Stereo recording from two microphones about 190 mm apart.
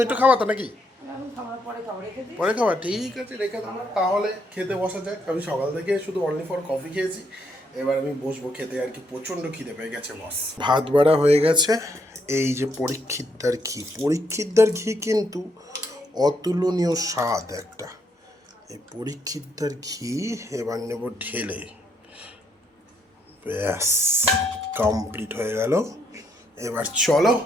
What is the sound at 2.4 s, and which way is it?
Speech, 5° right (ahead or behind).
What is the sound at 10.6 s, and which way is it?
Speech, 25° right (ahead or behind).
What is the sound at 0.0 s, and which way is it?
Speech, 10° right (ahead or behind).